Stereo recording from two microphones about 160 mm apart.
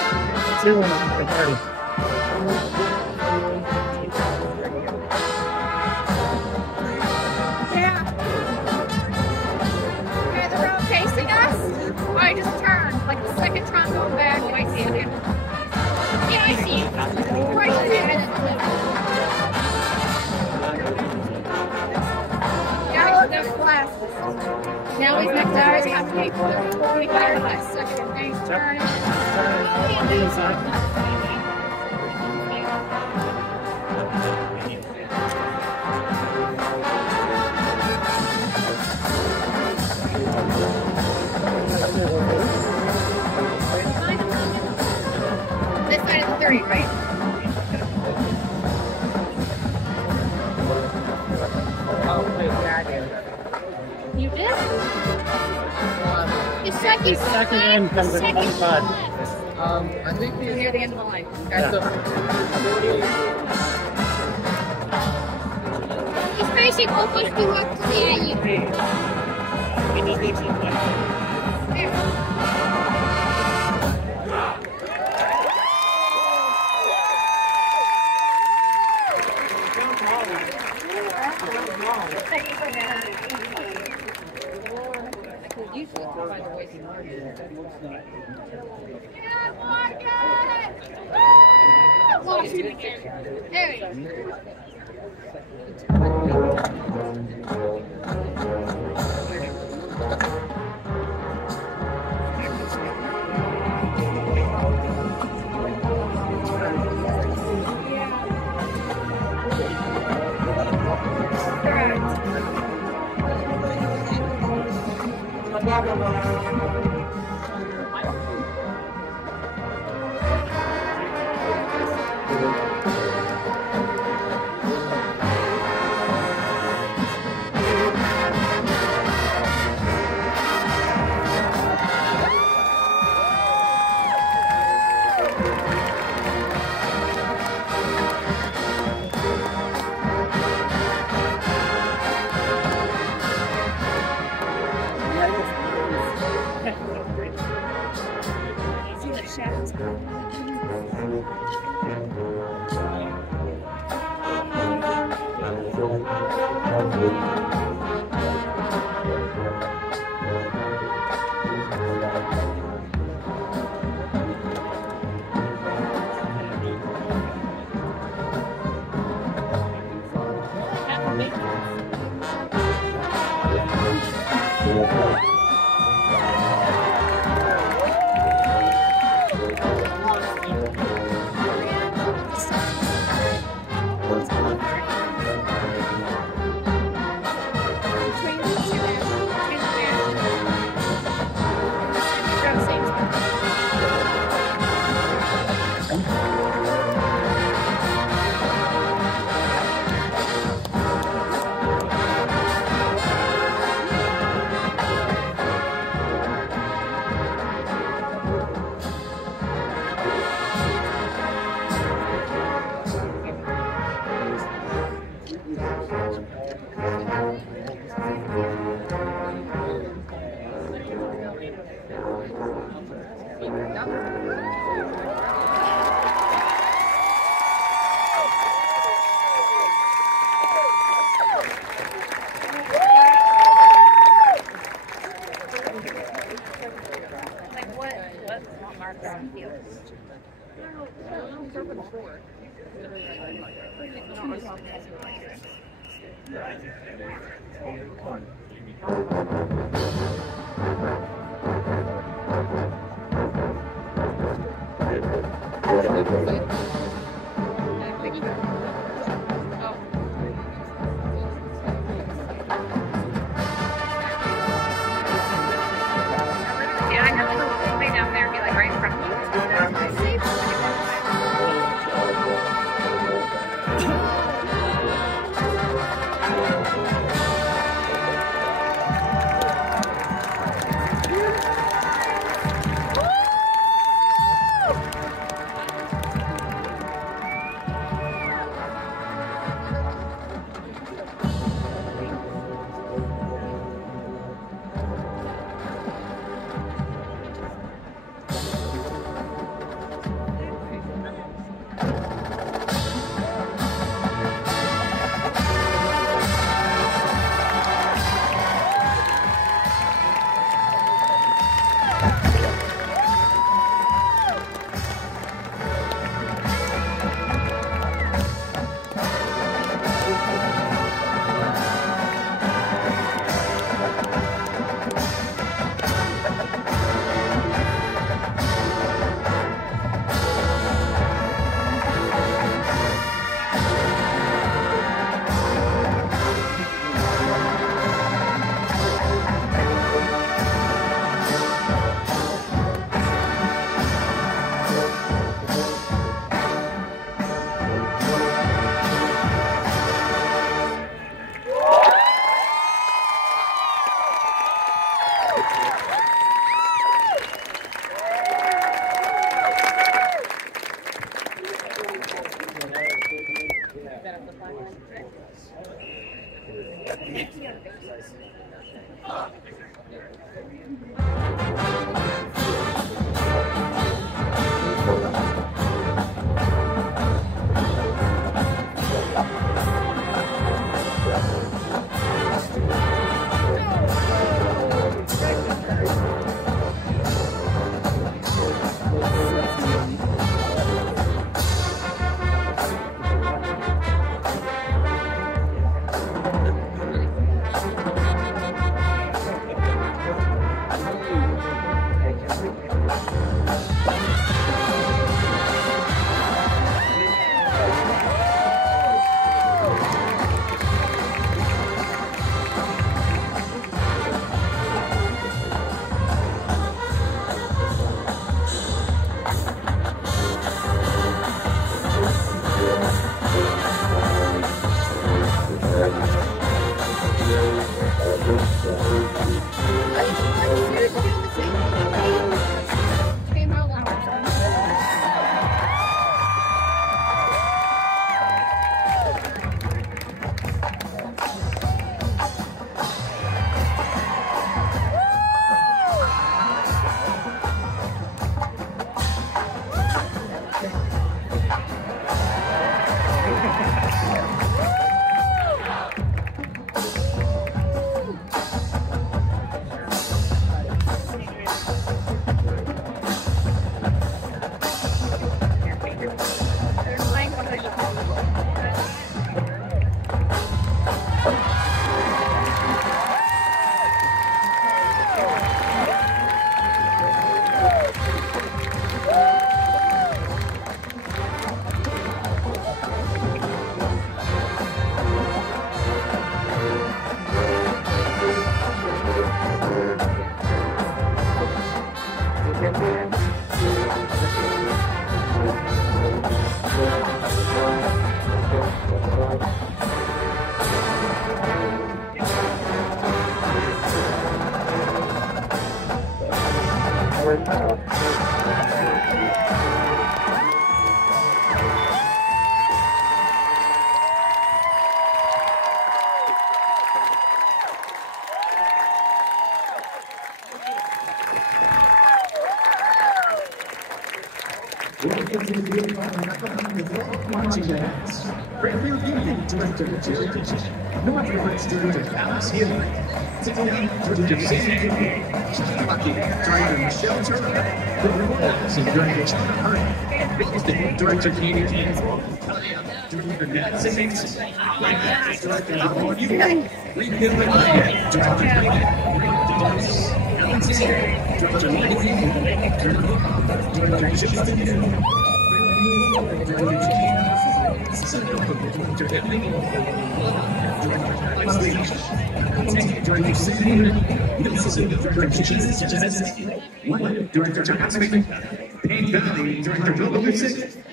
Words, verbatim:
Still want to the party. Yeah. Okay, the road facing us. I just turned, like the second time going back. Do I see him? Yeah, I see him. Right there. Now look at the glasses. Now he's next to ours. Have to take forty-five less. Second thing, turn. On the inside. This side of the thirty, right? You did? The second, the second end comes in twenty-five. Um, I think you're near the end of the line. Yeah. He's facing almost directly at you. He just needs to play. Usually find a way to learn it. Yeah, Marcus! Lost him again. There he is. Marching bands. Fairfield Union Director Jerry Kitchen. North Rights Director Alice Healy. Tiffany Director Sandy Cooney. John Lucky Director Michelle Turner. The Reporters Director John Hurd. And Fitness Director Katie King. Director Nancy Mason. Finance Director Ron Union. Rebuild Director Brandon. Alan Cicero. Director Mandy Green. Director Justin Newman. Director Director John Smith, Payne Valley, Director Bill Music.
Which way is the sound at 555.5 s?
80° right.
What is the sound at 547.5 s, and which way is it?
Speech, 40° right (ahead or behind).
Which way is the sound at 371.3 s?
20° left (ahead or behind).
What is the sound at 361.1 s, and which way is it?
Applause, 90° left.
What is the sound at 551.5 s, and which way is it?
Speech, 40° right (ahead or behind).